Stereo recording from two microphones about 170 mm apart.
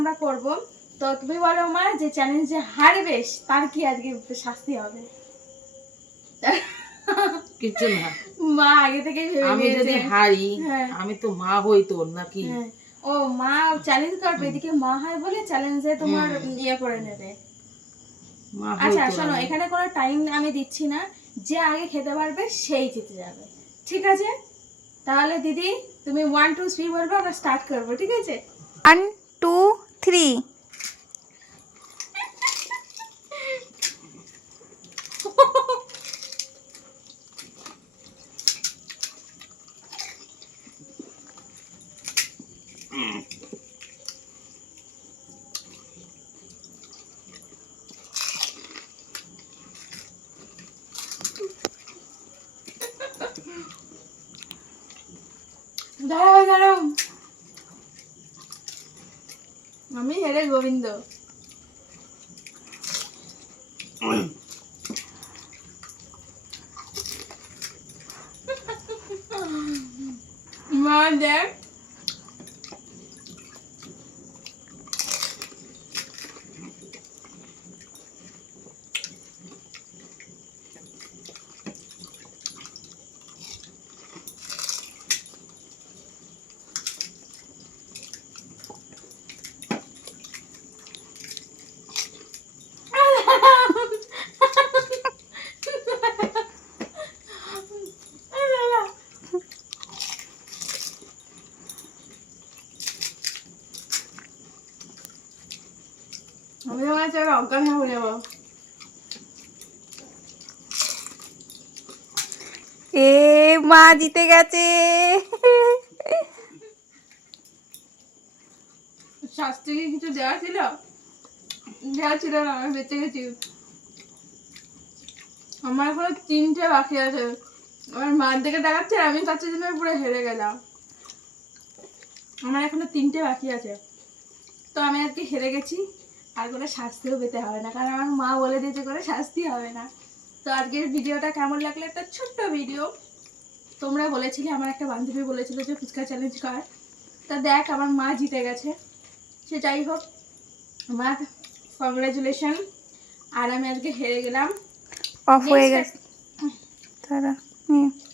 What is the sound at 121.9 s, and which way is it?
A woman's voice, 15° right (ahead or behind).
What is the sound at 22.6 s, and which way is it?
A woman's voice, 15° right (ahead or behind).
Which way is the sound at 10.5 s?
15° right (ahead or behind).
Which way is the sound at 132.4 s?
15° right (ahead or behind).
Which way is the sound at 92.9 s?
15° right (ahead or behind).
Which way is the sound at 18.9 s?
15° right (ahead or behind).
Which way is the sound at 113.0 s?
20° right (ahead or behind).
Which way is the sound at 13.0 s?
15° right (ahead or behind).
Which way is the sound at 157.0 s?
10° right (ahead or behind).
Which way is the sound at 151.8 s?
15° right (ahead or behind).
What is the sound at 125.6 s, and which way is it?
A woman's voice, 15° right (ahead or behind).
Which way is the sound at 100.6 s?
15° right (ahead or behind).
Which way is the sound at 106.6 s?
15° right (ahead or behind).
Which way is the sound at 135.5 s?
15° right (ahead or behind).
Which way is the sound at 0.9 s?
15° right (ahead or behind).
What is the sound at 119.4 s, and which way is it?
A woman's voice, 15° right (ahead or behind).